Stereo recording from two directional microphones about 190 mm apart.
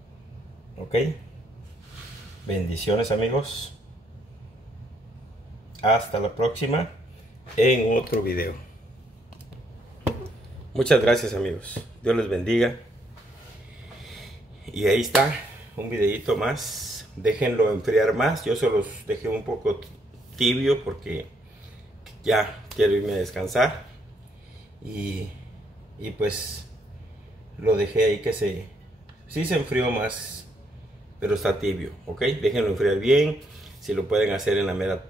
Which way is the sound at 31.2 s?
Centre (ahead or behind).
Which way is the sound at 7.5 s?
40° left (ahead or behind).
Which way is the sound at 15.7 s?
10° right (ahead or behind).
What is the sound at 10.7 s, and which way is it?
Speech, 5° left (ahead or behind).